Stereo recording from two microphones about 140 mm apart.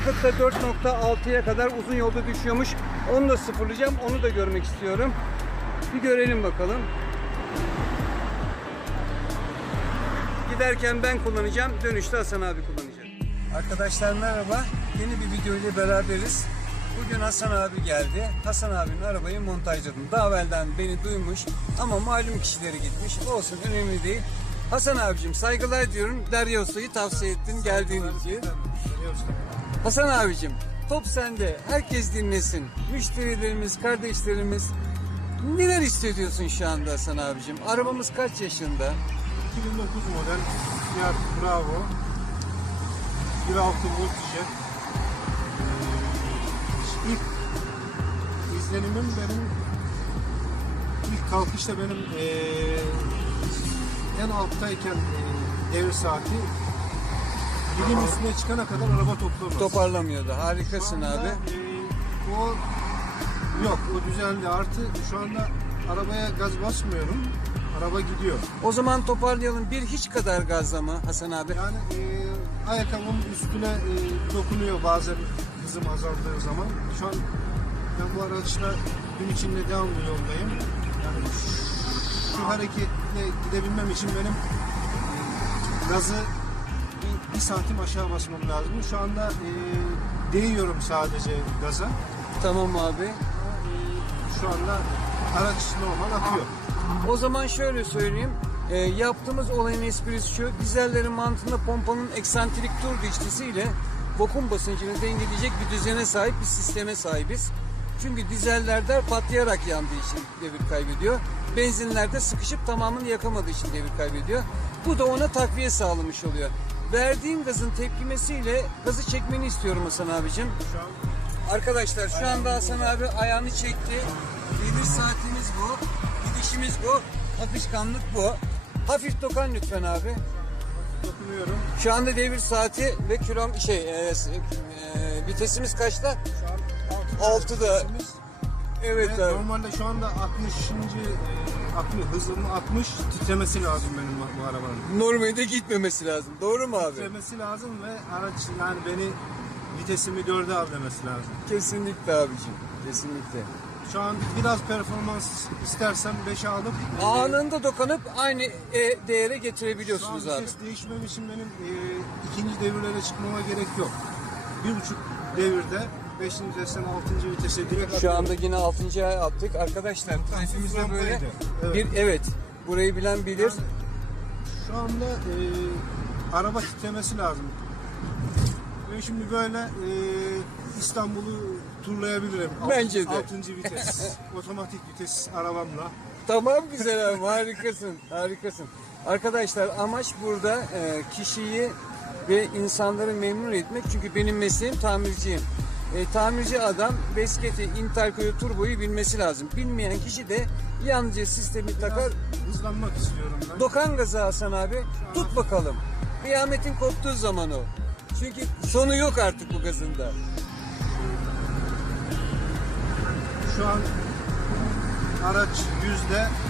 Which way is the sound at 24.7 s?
10° right (ahead or behind).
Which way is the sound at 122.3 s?
5° left (ahead or behind).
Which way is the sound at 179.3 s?
Centre (ahead or behind).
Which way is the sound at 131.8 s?
10° left (ahead or behind).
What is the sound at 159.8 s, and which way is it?
Speech, centre (ahead or behind).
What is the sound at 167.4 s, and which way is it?
Music, 10° right (ahead or behind).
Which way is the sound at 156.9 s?
10° left (ahead or behind).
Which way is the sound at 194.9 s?
Centre (ahead or behind).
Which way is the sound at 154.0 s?
Centre (ahead or behind).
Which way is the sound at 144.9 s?
5° left (ahead or behind).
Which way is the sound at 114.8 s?
Centre (ahead or behind).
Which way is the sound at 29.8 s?
15° left (ahead or behind).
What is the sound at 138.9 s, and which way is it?
Speech, 15° left (ahead or behind).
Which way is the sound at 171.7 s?
10° left (ahead or behind).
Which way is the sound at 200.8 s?
10° left (ahead or behind).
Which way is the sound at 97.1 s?
10° left (ahead or behind).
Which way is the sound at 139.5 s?
Centre (ahead or behind).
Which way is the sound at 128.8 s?
Centre (ahead or behind).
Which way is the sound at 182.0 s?
Centre (ahead or behind).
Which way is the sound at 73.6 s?
Centre (ahead or behind).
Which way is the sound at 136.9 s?
Centre (ahead or behind).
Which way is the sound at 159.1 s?
15° left (ahead or behind).